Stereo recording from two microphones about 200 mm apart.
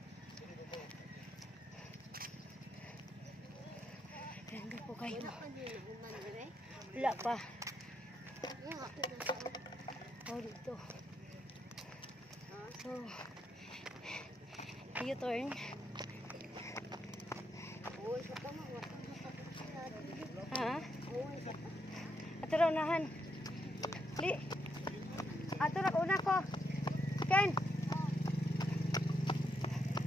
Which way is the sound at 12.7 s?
5° left (ahead or behind).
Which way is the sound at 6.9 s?
5° right (ahead or behind).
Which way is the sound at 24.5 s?
20° left (ahead or behind).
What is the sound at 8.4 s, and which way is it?
Clip-clop, 20° left (ahead or behind).